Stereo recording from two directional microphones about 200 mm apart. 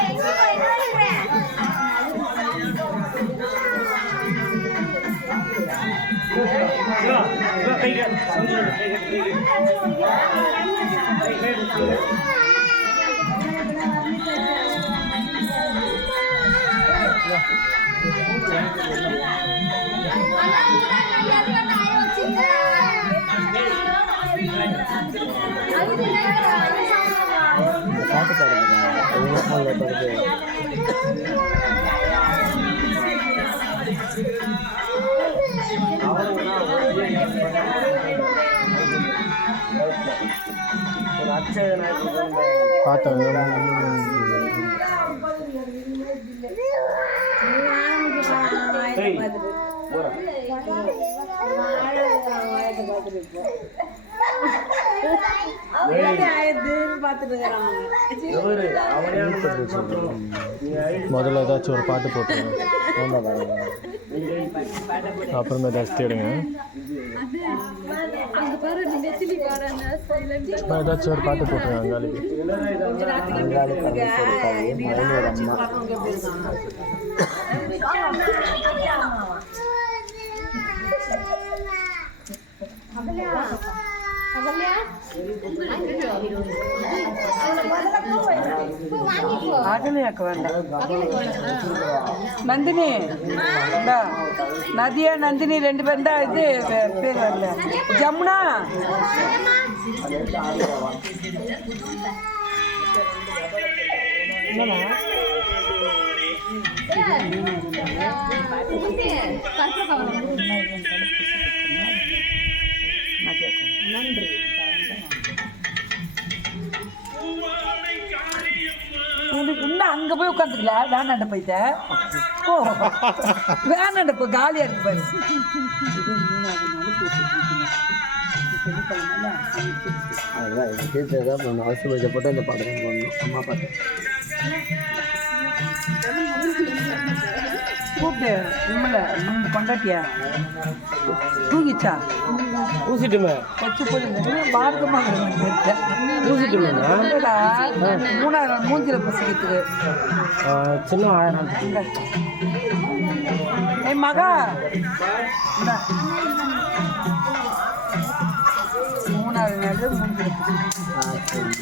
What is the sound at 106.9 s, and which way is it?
Speech, 55° right (ahead or behind).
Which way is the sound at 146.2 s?
55° right (ahead or behind).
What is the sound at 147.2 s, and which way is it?
Speech, 25° right (ahead or behind).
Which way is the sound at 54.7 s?
45° right (ahead or behind).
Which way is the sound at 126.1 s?
60° right (ahead or behind).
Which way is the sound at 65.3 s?
25° left (ahead or behind).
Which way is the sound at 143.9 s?
55° right (ahead or behind).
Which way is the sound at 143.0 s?
35° right (ahead or behind).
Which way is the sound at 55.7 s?
55° right (ahead or behind).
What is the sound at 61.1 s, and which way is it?
Speech, 25° left (ahead or behind).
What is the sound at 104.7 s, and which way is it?
Music, 55° right (ahead or behind).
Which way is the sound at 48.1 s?
60° right (ahead or behind).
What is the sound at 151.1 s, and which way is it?
Speech, 40° right (ahead or behind).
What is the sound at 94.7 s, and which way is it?
A woman's voice, 20° right (ahead or behind).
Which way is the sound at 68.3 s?
55° right (ahead or behind).